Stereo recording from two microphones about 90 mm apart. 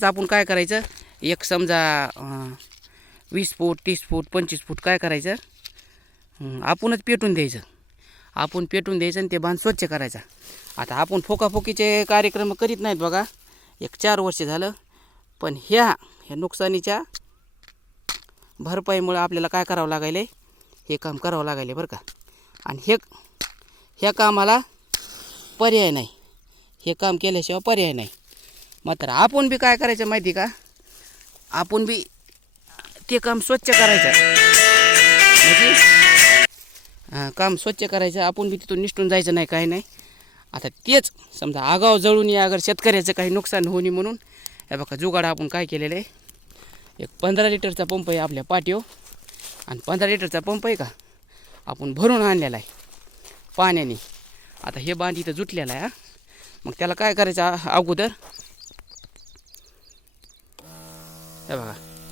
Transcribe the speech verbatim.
आपण काय करायचं, एक समजा वीस फूट तीस फूट पंचवीस फूट काय करायचं, आपणच पेटून द्यायचं. आपण पेटून द्यायचं आणि ते बांध स्वच्छ करायचा. आता आपण फोकाफोकीचे कार्यक्रम करीत नाहीत बघा, एक चार वर्ष झालं. पण ह्या ह्या नुकसानीच्या भरपाईमुळे आपल्याला काय करावं लागायलं, हे काम करावं लागायले बरं का. आणि हे ह्या कामाला पर्याय नाही, हे काम केल्याशिवाय पर्याय नाही. मात्र आपण बी काय करायचं माहिती का, आपण बी ते काम स्वच्छ करायचं. म्हणजे काम स्वच्छ करायचं, आपण बी तिथून निष्ठून जायचं नाही, काही नाही. आता तेच समजा आगाव जळून या अगर शेतकऱ्याचं काही नुकसान होणे म्हणून हे बघा जुगाड आपण काय केलेलं आहे, एक पंधरा लिटरचा पंप आहे आपल्या पाठीवर. आणि पंधरा लिटरचा पंप आहे का आपण भरून आणलेला आहे पाण्याने. आता हे बांध इथं जुटलेला आहे. मग त्याला काय करायचं अगोदर, हे बघा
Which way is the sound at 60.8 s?
20° left (ahead or behind).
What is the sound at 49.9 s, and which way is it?
Speech, 40° right (ahead or behind).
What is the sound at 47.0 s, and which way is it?
Speech, 85° right.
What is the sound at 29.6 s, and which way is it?
Speech, 35° right (ahead or behind).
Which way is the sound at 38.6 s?
50° right (ahead or behind).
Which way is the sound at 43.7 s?
45° right (ahead or behind).